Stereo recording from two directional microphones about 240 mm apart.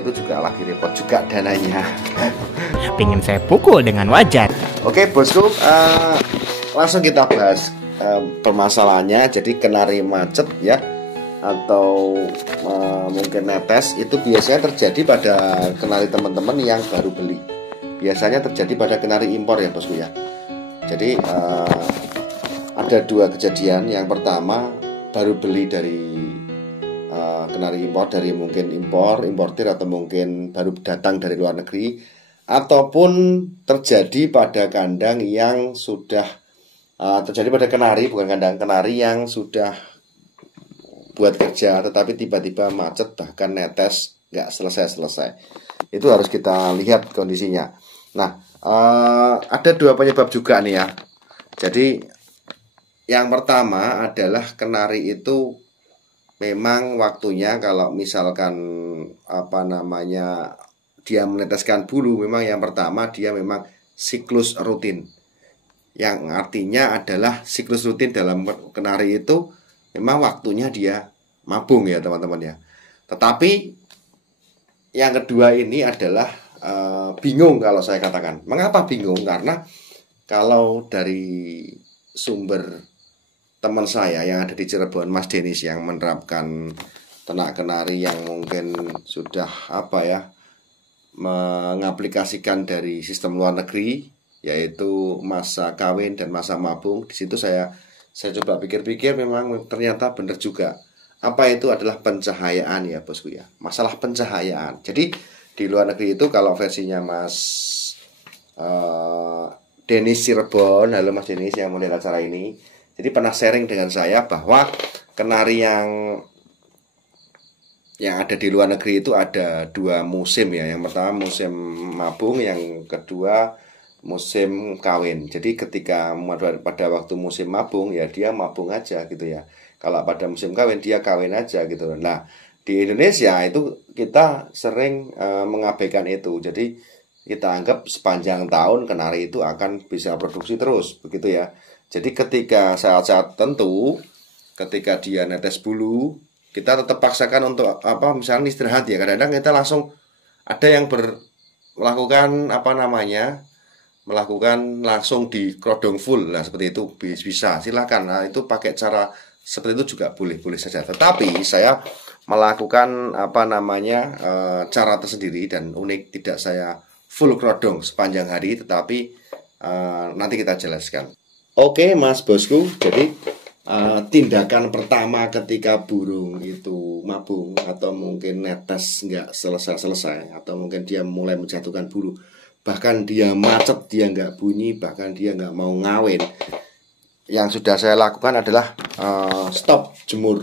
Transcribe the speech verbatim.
Itu juga lagi repot juga dananya. Pingin saya pukul dengan wajan. Oke bosku, uh, langsung kita bahas uh, permasalahannya. Jadi kenari macet ya, atau uh, mungkin netes, itu biasanya terjadi pada kenari teman-teman yang baru beli. Biasanya terjadi pada kenari impor ya bosku ya. Jadi uh, ada dua kejadian. Yang pertama, baru beli dari Uh, kenari impor, dari mungkin impor, importir, atau mungkin baru datang dari luar negeri, ataupun terjadi pada kandang yang sudah uh, terjadi pada kenari, bukan kandang kenari yang sudah buat kerja tetapi tiba-tiba macet, bahkan netes nggak selesai-selesai. Itu harus kita lihat kondisinya. Nah, uh, ada dua penyebab juga nih ya. Jadi yang pertama adalah kenari itu memang waktunya, kalau misalkan apa namanya dia meneteskan bulu, memang yang pertama dia memang siklus rutin. Yang artinya adalah siklus rutin dalam kenari itu memang waktunya dia mabung ya teman-teman ya. Tetapi yang kedua ini adalah e, bingung kalau saya katakan. Mengapa bingung? Karena kalau dari sumber teman saya yang ada di Cirebon, Mas Denis, yang menerapkan ternak kenari yang mungkin sudah apa ya, mengaplikasikan dari sistem luar negeri, yaitu masa kawin dan masa mabung. Di situ saya saya coba pikir-pikir, memang ternyata benar juga. Apa itu adalah pencahayaan ya bosku ya, masalah pencahayaan. Jadi di luar negeri itu kalau versinya Mas uh, Denis Cirebon, halo Mas Denis yang melihat acara ini, jadi pernah sharing dengan saya bahwa kenari yang yang ada di luar negeri itu ada dua musim ya. Yang pertama musim mabung, yang kedua musim kawin. Jadi ketika pada waktu musim mabung ya dia mabung aja gitu ya. Kalau pada musim kawin dia kawin aja gitu. Nah, di Indonesia itu kita sering uh, mengabaikan itu. Jadi kita anggap sepanjang tahun kenari itu akan bisa produksi terus begitu ya. Jadi ketika saat-saat tentu, ketika dia netes bulu, kita tetap paksakan untuk apa, misalnya istirahat ya. Kadang-kadang kita langsung ada yang ber, melakukan apa namanya, melakukan langsung di krodong full. Nah seperti itu bisa, silakan. Nah itu pakai cara seperti itu juga boleh-boleh saja. Tetapi saya melakukan apa namanya e, cara tersendiri dan unik. Tidak saya full krodong sepanjang hari, tetapi e, nanti kita jelaskan. Oke mas bosku, jadi uh, tindakan pertama ketika burung itu mabung atau mungkin netes nggak selesai-selesai, atau mungkin dia mulai menjatuhkan bulu, bahkan dia macet, dia nggak bunyi, bahkan dia nggak mau ngawin, yang sudah saya lakukan adalah uh, stop jemur.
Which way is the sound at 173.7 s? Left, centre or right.
Right.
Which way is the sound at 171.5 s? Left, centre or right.
Right.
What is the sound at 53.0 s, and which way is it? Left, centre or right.
Speech, right.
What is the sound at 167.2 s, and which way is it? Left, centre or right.
Speech, right.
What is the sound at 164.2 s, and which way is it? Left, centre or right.
Speech, right.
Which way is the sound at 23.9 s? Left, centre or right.
Right.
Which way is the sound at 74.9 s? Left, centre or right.
Right.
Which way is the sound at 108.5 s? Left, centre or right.
Right.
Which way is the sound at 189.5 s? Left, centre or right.
Right.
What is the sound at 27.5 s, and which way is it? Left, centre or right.
Speech, right.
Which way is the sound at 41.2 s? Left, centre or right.
Right.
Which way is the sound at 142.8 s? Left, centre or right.
Right.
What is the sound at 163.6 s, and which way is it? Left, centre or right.
Speech, right.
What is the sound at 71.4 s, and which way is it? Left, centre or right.
Speech, right.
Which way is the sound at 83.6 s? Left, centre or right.
Right.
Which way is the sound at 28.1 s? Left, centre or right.
Right.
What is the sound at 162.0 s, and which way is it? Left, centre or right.
Speech, centre.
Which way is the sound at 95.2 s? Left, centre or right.
Right.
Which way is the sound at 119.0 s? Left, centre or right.
Right.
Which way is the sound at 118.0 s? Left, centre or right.
Right.